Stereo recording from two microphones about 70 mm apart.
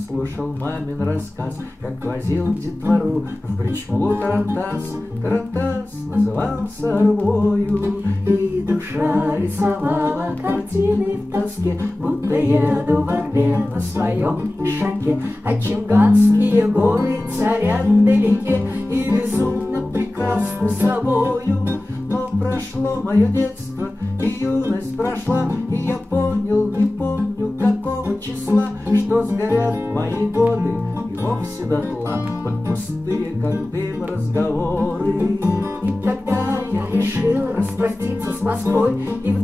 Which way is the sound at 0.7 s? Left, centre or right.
Left.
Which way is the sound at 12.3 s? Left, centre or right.
Right.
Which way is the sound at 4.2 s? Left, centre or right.
Left.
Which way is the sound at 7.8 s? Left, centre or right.
Right.